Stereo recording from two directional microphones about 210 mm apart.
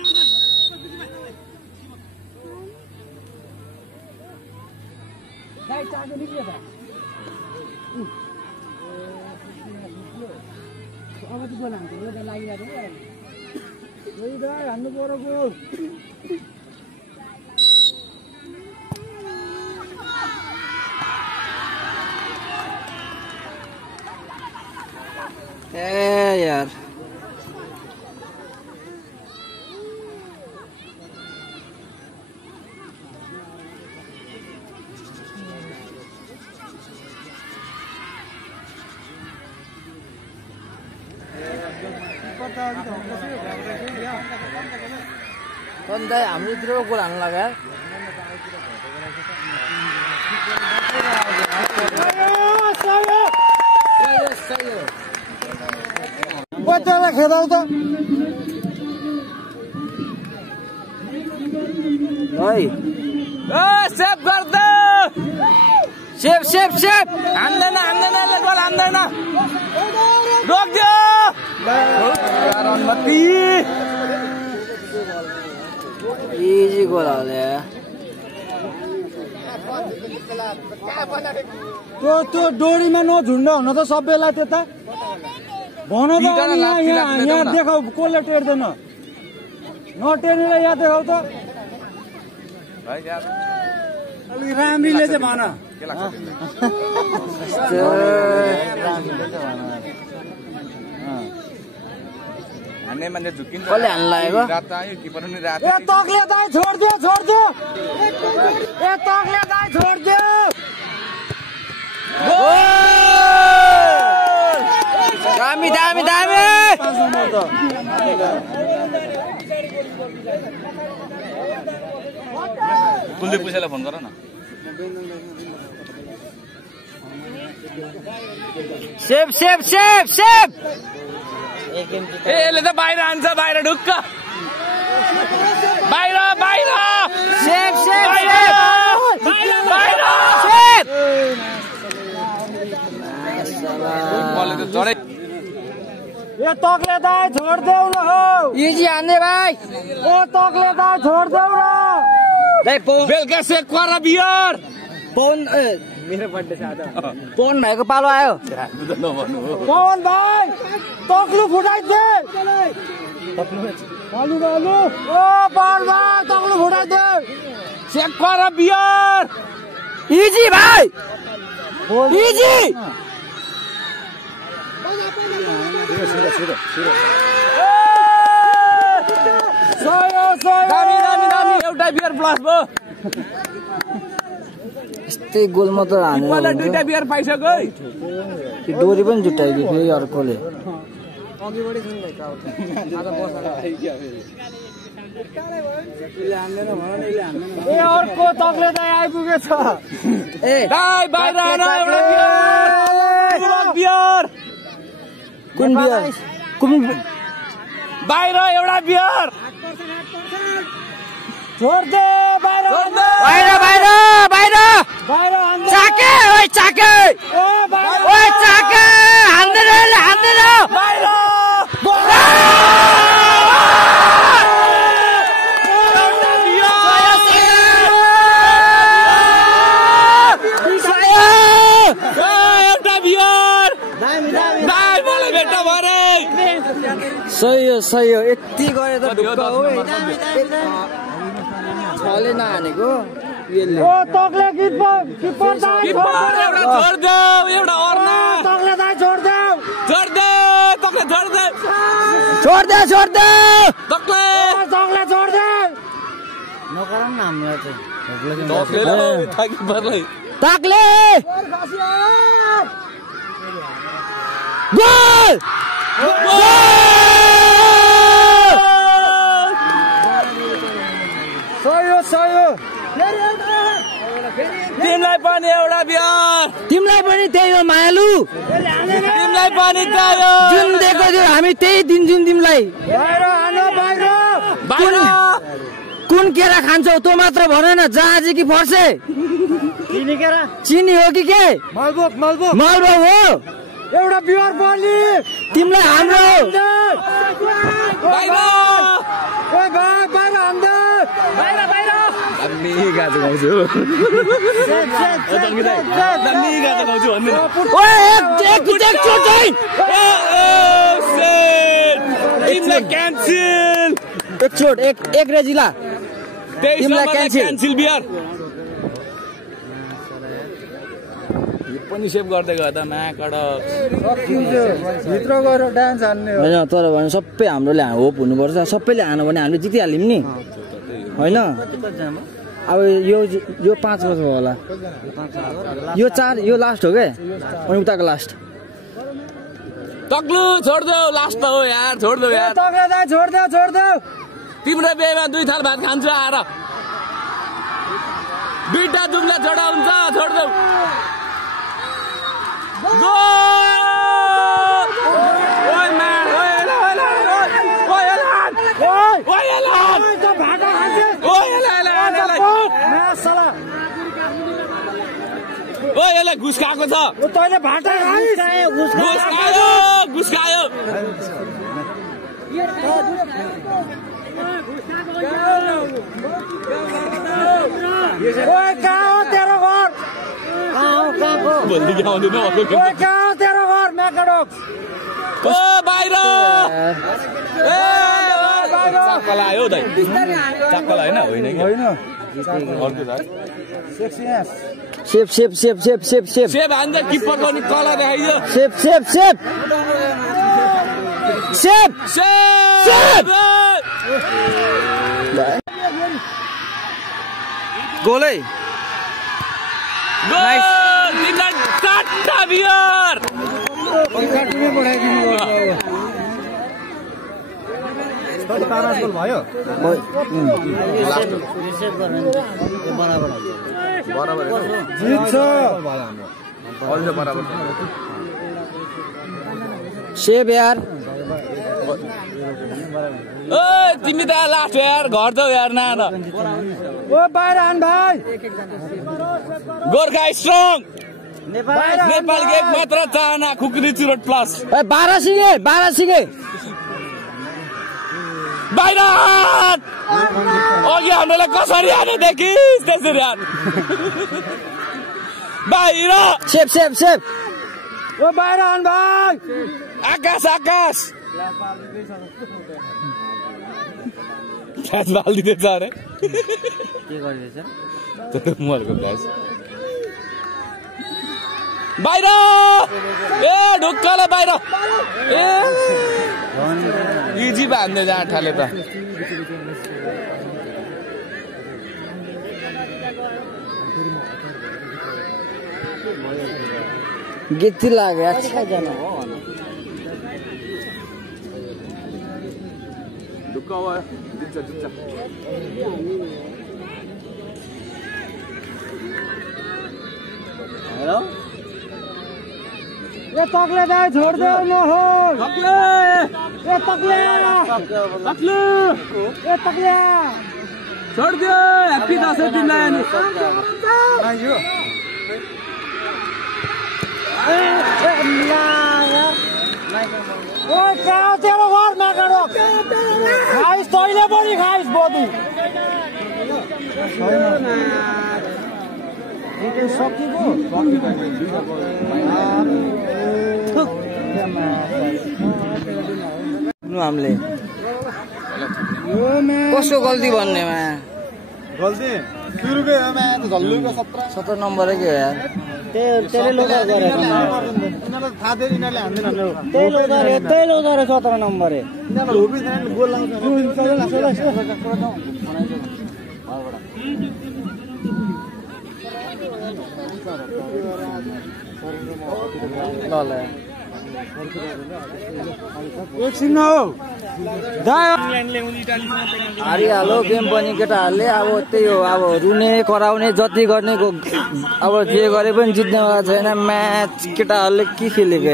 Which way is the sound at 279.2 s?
20° left (ahead or behind).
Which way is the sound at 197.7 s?
30° left (ahead or behind).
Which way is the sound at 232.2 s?
25° left (ahead or behind).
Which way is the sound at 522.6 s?
50° left (ahead or behind).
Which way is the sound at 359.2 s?
35° left (ahead or behind).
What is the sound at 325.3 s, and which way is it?
Speech, 45° left (ahead or behind).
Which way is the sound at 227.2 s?
45° left (ahead or behind).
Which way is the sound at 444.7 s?
20° right (ahead or behind).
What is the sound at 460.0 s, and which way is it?
Speech, 35° left (ahead or behind).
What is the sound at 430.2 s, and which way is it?
Speech, 25° right (ahead or behind).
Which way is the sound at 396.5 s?
25° left (ahead or behind).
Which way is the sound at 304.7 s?
40° left (ahead or behind).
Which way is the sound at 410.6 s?
25° left (ahead or behind).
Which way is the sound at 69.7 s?
45° left (ahead or behind).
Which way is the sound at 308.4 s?
30° right (ahead or behind).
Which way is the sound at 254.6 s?
60° left (ahead or behind).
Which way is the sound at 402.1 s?
25° left (ahead or behind).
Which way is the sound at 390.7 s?
35° left (ahead or behind).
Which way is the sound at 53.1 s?
35° right (ahead or behind).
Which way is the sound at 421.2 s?
40° right (ahead or behind).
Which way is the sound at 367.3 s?
55° left (ahead or behind).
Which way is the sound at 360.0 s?
55° left (ahead or behind).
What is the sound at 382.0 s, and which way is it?
A man's voice, 30° left (ahead or behind).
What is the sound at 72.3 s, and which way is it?
Speech, 15° left (ahead or behind).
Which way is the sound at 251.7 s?
60° left (ahead or behind).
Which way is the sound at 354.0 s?
10° right (ahead or behind).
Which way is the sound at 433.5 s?
25° left (ahead or behind).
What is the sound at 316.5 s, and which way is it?
A man's voice, 30° left (ahead or behind).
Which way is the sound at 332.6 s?
40° right (ahead or behind).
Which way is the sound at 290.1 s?
40° right (ahead or behind).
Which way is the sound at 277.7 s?
40° right (ahead or behind).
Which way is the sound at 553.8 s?
40° right (ahead or behind).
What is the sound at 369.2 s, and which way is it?
Speech, 30° left (ahead or behind).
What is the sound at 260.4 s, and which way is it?
A man's voice, 25° right (ahead or behind).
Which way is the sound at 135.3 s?
45° left (ahead or behind).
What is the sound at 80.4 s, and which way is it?
A man's voice, 15° left (ahead or behind).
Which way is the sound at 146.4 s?
20° left (ahead or behind).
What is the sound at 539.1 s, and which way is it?
Speech, 45° left (ahead or behind).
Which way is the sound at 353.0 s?
20° left (ahead or behind).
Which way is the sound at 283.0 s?
55° left (ahead or behind).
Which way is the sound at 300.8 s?
50° left (ahead or behind).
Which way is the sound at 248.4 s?
55° left (ahead or behind).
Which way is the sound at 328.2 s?
40° right (ahead or behind).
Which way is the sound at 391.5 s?
50° left (ahead or behind).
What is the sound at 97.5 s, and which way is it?
Speech, 45° right (ahead or behind).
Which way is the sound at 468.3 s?
30° left (ahead or behind).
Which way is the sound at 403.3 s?
25° left (ahead or behind).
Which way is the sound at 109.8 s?
40° right (ahead or behind).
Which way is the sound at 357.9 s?
15° right (ahead or behind).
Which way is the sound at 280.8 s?
40° right (ahead or behind).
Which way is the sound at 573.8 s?
25° right (ahead or behind).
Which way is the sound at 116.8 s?
25° left (ahead or behind).